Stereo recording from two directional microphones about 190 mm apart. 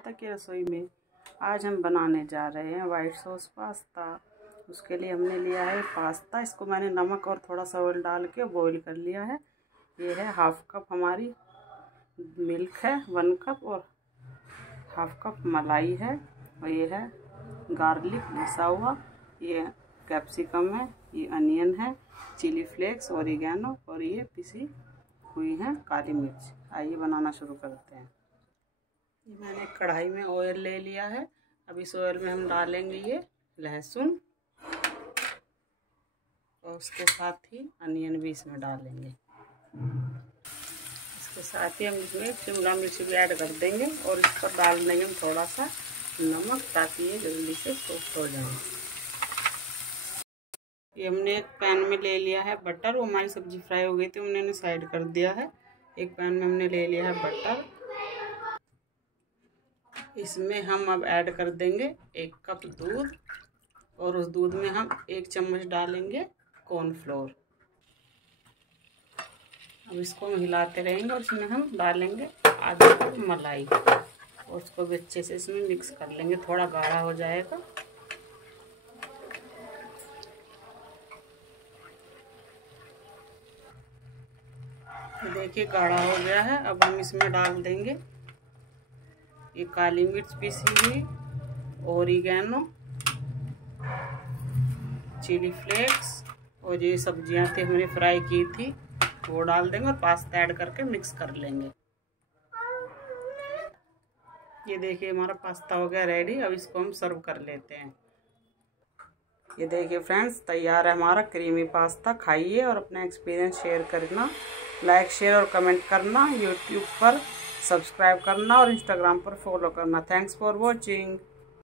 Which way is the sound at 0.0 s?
15° right (ahead or behind).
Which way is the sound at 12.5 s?
15° right (ahead or behind).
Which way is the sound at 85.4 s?
40° right (ahead or behind).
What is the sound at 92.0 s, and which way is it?
Speech, 40° right (ahead or behind).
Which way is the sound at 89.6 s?
40° right (ahead or behind).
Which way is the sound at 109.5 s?
25° right (ahead or behind).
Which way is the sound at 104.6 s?
45° right (ahead or behind).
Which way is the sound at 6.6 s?
20° right (ahead or behind).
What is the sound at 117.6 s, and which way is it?
Speech, 30° right (ahead or behind).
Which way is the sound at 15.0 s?
20° right (ahead or behind).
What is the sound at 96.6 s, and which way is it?
Speech, 35° right (ahead or behind).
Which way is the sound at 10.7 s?
15° right (ahead or behind).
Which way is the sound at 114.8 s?
25° right (ahead or behind).